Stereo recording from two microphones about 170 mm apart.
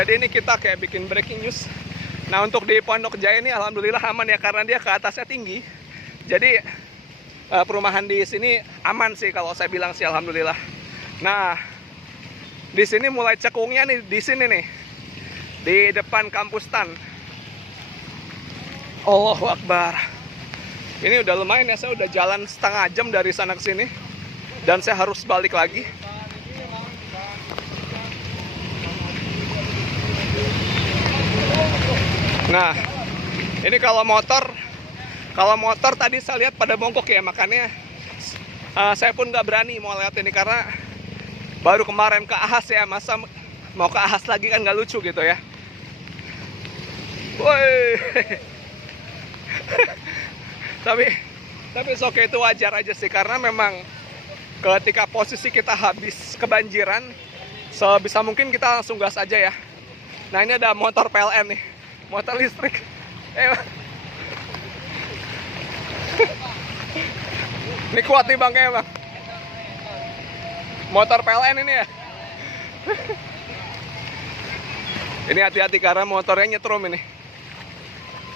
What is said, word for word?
Jadi ini kita kayak bikin breaking news. Nah untuk di Pondok Jaya ini alhamdulillah aman ya, karena dia ke atasnya tinggi. Jadi uh, perumahan di sini aman sih kalau saya bilang sih, alhamdulillah. Nah di sini mulai cekungnya nih, di sini nih, di depan kampus Tan. Allahu Akbar. Ini udah lumayan ya, saya udah jalan setengah jam dari sana ke sini dan saya harus balik lagi. Nah, ini kalau motor, kalau motor tadi saya lihat pada bongkok ya, makanya uh, saya pun nggak berani mau lihat ini karena baru kemarin ke Ahas ya, masa mau ke Ahas lagi kan nggak lucu gitu ya. Woi, tapi tapi oke, itu wajar aja sih, karena memang ketika posisi kita habis kebanjiran, sebisa mungkin kita langsung gas aja ya. Nah ini ada motor P L N nih, motor listrik. Eh, ini kuat nih bang, kayak bang. Motor P L N ini ya. Ini hati-hati karena motornya nyetrum ini.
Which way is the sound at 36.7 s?
55° right (ahead or behind).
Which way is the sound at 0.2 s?
25° right (ahead or behind).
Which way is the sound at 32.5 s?
25° right (ahead or behind).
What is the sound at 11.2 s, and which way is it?
Speech, 15° right (ahead or behind).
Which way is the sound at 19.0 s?
20° right (ahead or behind).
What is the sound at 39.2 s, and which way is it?
Speech, 30° right (ahead or behind).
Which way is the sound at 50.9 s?
25° right (ahead or behind).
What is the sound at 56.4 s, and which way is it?
Speech, 10° right (ahead or behind).